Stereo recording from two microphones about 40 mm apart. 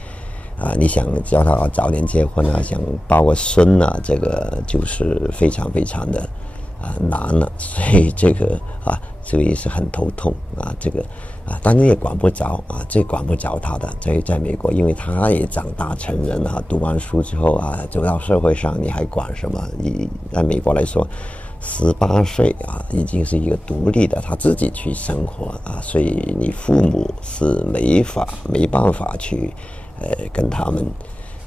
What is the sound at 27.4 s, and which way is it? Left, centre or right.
Speech, left.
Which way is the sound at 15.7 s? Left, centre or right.
Left.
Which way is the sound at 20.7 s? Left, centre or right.
Left.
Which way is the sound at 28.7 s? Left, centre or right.
Left.